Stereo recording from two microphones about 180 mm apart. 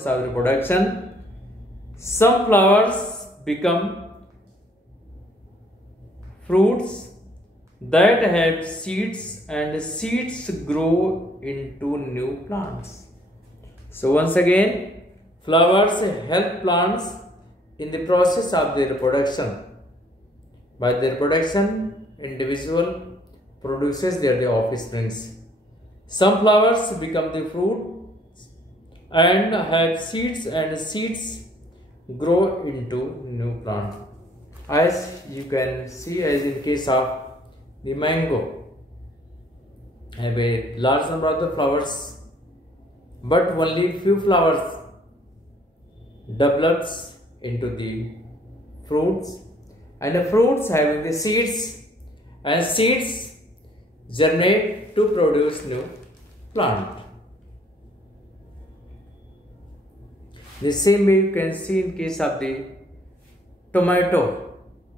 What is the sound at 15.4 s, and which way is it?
A man's voice, 25° left (ahead or behind).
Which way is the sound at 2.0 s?
15° left (ahead or behind).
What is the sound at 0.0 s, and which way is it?
Speech, 10° left (ahead or behind).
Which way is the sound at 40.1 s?
25° left (ahead or behind).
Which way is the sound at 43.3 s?
25° left (ahead or behind).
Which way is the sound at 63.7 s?
10° left (ahead or behind).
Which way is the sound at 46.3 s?
25° left (ahead or behind).